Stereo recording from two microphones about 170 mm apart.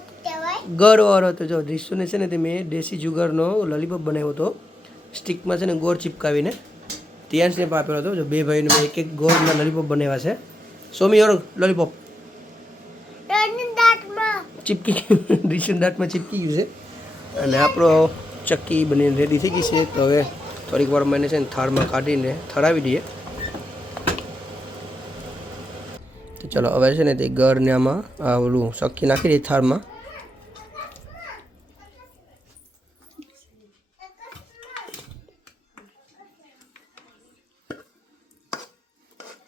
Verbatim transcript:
ગળવાળો હતો. જો રીસુને છે ને તે મેં દેશી જુગારનો લોલીપોપ બનાવ્યો હતો, સ્ટિકમાં છે ને ગોળ ચીપકાવીને ત્યાંશને પણ આપેલો હતો. જો બે ભાઈને મેં એક એક ગોળના લોલીપોપ બનાવ્યા છે. સોમી ઓર લોલીપોપ ચીપકી રીસુના દાંતમાં ચીપકી ગયું છે. અને આપણો ચક્કી બનીને રેડી થઈ ગઈ છે. તો હવે થોડીક વાર મને છે ને થાળમાં કાઢીને થળાવી દઈએ. તો ચલો હવે છે ને તે ગળને આમાં આ ઓલું ચક્કી નાખી દઈએ થાળમાં.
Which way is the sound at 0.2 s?
Centre (ahead or behind).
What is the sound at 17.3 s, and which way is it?
A child's voice, centre (ahead or behind).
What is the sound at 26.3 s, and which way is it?
Speech, 10° right (ahead or behind).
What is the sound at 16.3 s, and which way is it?
Speech, 20° right (ahead or behind).